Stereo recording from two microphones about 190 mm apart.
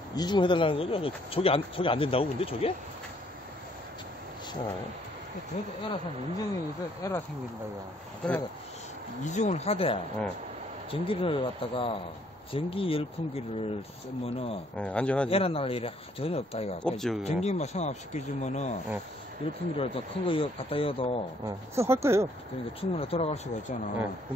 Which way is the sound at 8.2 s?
5° left (ahead or behind).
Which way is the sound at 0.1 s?
20° left (ahead or behind).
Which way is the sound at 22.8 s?
30° left (ahead or behind).